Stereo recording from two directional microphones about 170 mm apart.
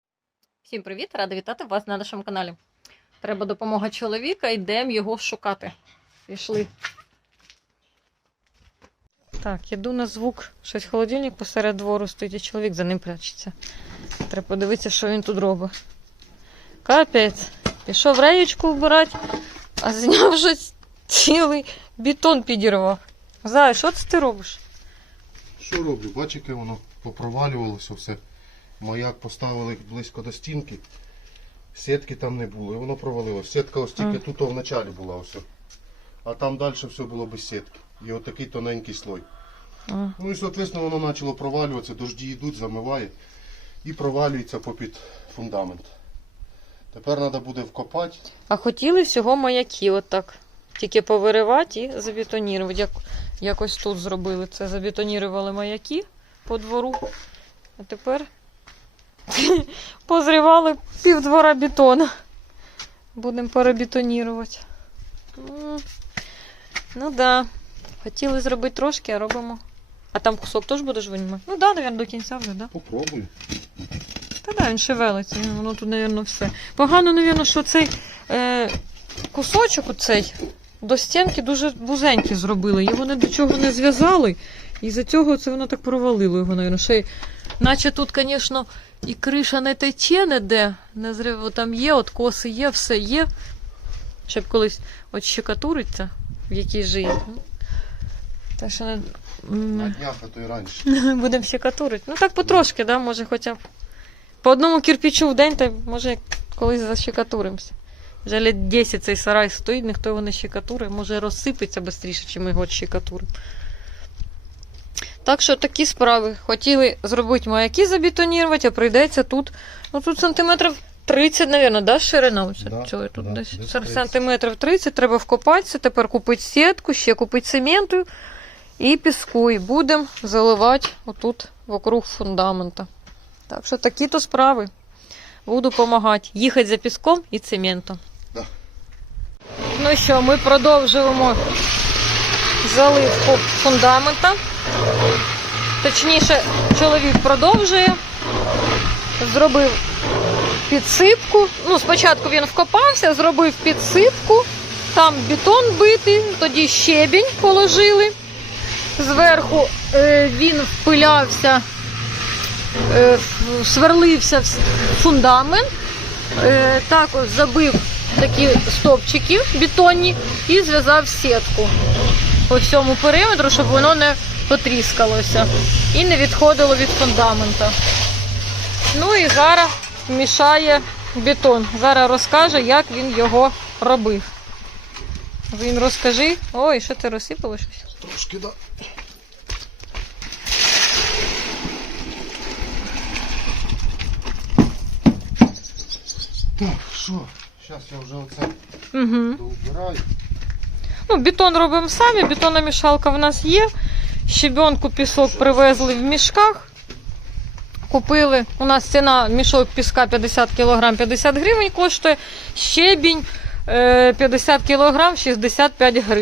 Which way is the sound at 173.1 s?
Centre (ahead or behind).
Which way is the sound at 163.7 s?
Centre (ahead or behind).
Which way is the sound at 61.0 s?
20° left (ahead or behind).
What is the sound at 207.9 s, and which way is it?
A woman's voice, 5° left (ahead or behind).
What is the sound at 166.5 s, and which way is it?
Speech, 10° left (ahead or behind).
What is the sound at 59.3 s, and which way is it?
Speech, centre (ahead or behind).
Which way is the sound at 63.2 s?
Centre (ahead or behind).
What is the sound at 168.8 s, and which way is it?
Speech, 5° left (ahead or behind).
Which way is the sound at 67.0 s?
5° left (ahead or behind).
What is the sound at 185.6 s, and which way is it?
Speech, centre (ahead or behind).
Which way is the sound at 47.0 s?
30° right (ahead or behind).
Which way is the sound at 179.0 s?
Centre (ahead or behind).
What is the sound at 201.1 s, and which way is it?
A woman's voice, centre (ahead or behind).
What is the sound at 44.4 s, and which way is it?
Speech, centre (ahead or behind).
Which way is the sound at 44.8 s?
25° right (ahead or behind).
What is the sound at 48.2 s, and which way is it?
Speech, 20° left (ahead or behind).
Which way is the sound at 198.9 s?
Centre (ahead or behind).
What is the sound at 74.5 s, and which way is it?
Speech, 5° left (ahead or behind).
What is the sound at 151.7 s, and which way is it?
Speech, 5° left (ahead or behind).